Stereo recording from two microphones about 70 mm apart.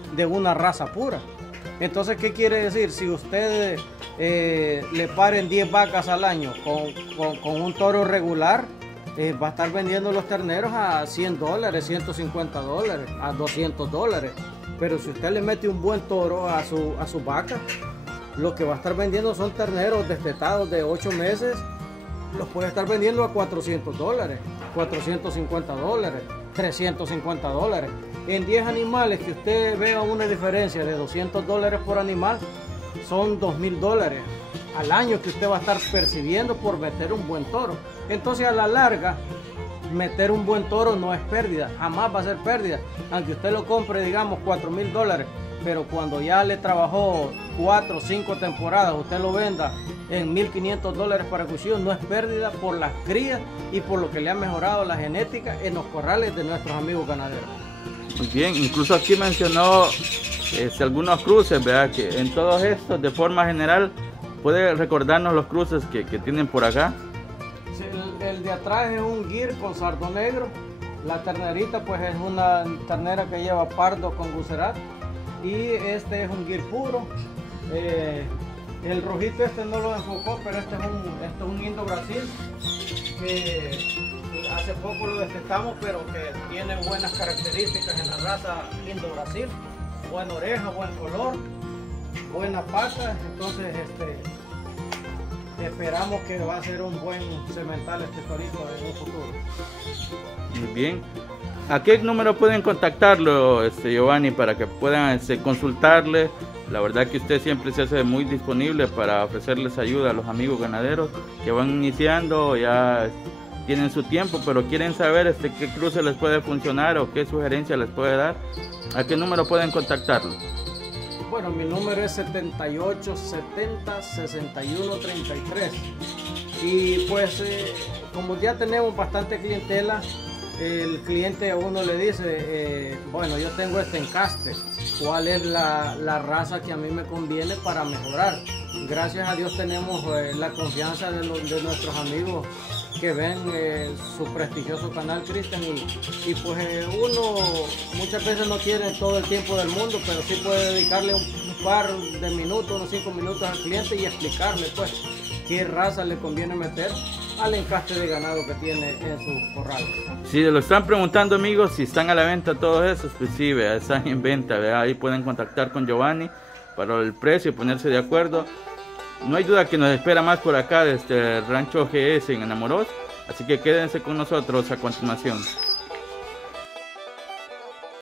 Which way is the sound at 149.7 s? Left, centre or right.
Left.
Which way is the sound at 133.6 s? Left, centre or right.
Left.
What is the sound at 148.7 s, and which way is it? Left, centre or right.
Speech, left.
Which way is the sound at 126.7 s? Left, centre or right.
Left.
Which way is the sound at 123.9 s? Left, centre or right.
Centre.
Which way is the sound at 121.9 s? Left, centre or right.
Left.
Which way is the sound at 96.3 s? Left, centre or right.
Left.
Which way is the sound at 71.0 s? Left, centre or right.
Left.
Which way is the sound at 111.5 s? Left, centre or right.
Centre.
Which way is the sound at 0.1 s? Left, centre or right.
Left.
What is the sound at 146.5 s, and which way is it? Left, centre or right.
Speech, left.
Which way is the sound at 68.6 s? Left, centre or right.
Left.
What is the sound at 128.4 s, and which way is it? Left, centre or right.
Music, left.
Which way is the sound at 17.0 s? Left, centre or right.
Left.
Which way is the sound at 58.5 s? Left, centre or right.
Centre.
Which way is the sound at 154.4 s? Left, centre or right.
Left.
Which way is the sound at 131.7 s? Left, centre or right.
Left.